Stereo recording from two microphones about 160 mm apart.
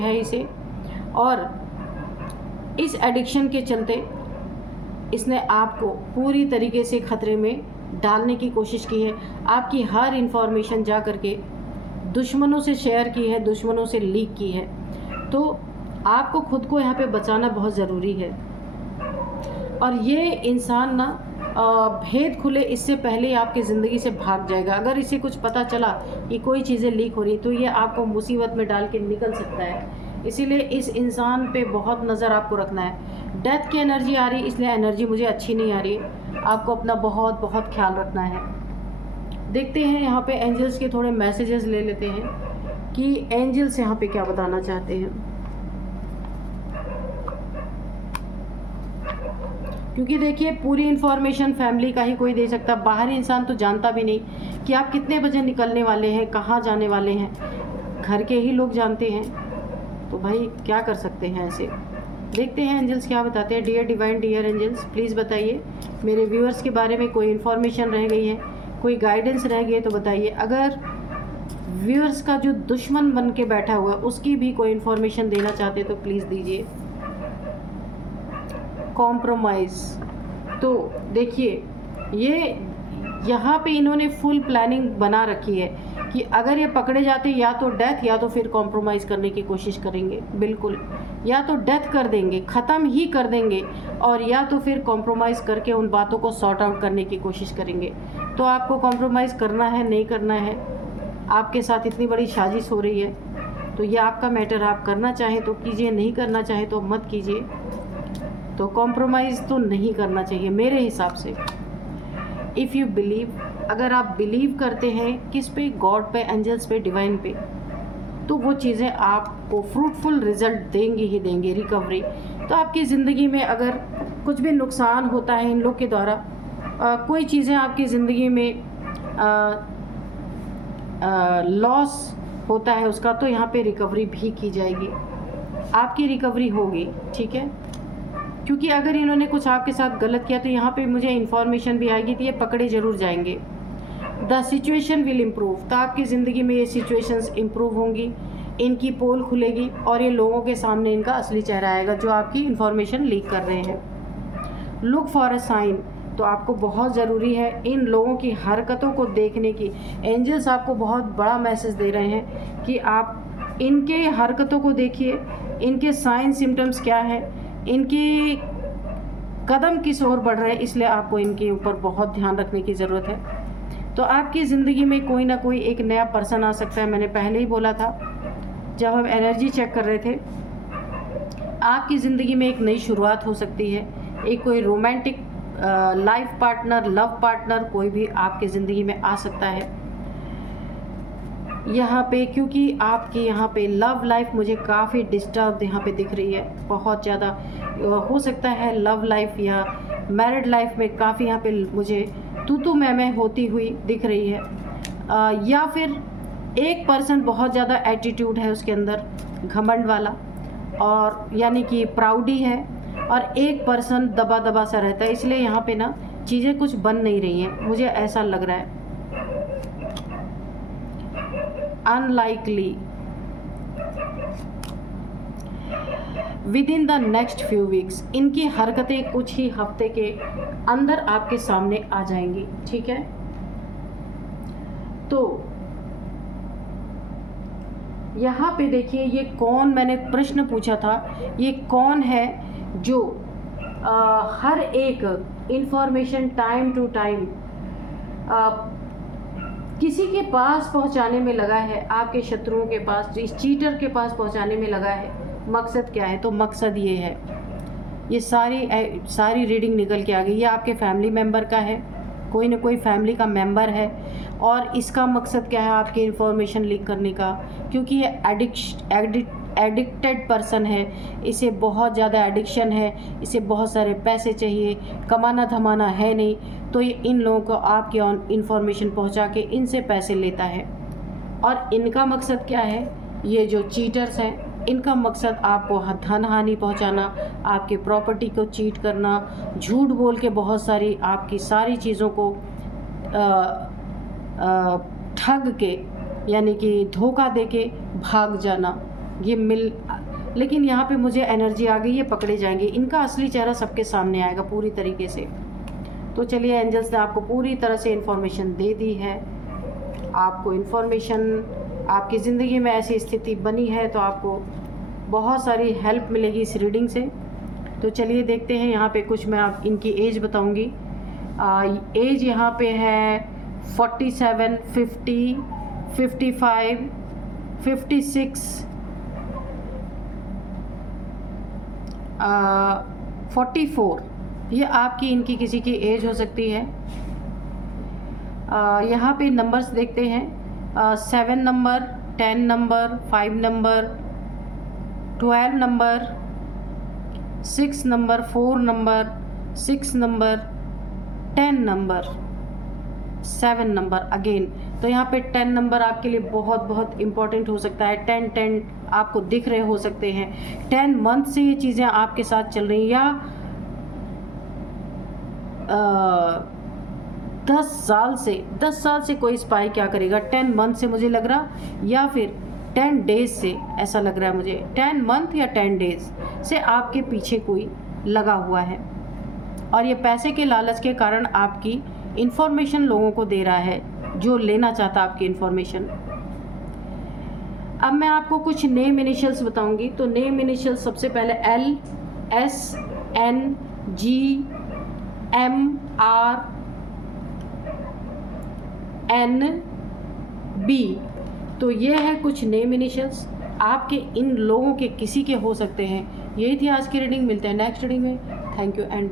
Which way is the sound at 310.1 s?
50° right (ahead or behind).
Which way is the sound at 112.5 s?
45° right (ahead or behind).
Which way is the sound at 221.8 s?
45° right (ahead or behind).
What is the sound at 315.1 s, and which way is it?
A woman's voice, 55° right (ahead or behind).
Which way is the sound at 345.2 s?
45° right (ahead or behind).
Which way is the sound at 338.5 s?
55° right (ahead or behind).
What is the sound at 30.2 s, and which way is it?
A woman's voice, 40° right (ahead or behind).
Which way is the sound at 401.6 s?
40° right (ahead or behind).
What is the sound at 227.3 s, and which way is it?
A woman's voice, 45° right (ahead or behind).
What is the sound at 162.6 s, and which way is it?
A woman's voice, 50° right (ahead or behind).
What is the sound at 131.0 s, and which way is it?
A woman's voice, 40° right (ahead or behind).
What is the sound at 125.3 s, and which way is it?
A woman's voice, 35° right (ahead or behind).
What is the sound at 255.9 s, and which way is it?
A woman's voice, 55° right (ahead or behind).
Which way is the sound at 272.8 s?
40° right (ahead or behind).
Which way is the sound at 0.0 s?
30° right (ahead or behind).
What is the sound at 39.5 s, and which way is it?
A woman's voice, 45° right (ahead or behind).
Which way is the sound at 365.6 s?
45° right (ahead or behind).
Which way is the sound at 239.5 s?
50° right (ahead or behind).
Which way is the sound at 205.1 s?
45° right (ahead or behind).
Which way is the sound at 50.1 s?
30° right (ahead or behind).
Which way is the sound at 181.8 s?
50° right (ahead or behind).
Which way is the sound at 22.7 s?
40° right (ahead or behind).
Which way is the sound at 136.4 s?
45° right (ahead or behind).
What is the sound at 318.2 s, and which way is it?
A woman's voice, 45° right (ahead or behind).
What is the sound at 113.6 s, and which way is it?
A woman's voice, 50° right (ahead or behind).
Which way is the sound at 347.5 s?
50° right (ahead or behind).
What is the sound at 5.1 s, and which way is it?
A woman's voice, 35° right (ahead or behind).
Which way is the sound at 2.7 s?
35° right (ahead or behind).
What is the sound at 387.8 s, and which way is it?
A woman's voice, 45° right (ahead or behind).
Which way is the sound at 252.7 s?
65° right (ahead or behind).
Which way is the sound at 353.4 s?
50° right (ahead or behind).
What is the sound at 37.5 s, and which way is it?
A woman's voice, 45° right (ahead or behind).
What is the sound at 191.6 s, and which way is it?
A woman's voice, 50° right (ahead or behind).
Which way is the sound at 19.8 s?
40° right (ahead or behind).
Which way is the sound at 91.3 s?
45° right (ahead or behind).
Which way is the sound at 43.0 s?
25° right (ahead or behind).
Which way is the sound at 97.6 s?
50° right (ahead or behind).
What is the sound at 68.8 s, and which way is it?
A woman's voice, 50° right (ahead or behind).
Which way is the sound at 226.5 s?
45° right (ahead or behind).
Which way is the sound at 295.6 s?
35° right (ahead or behind).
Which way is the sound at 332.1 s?
55° right (ahead or behind).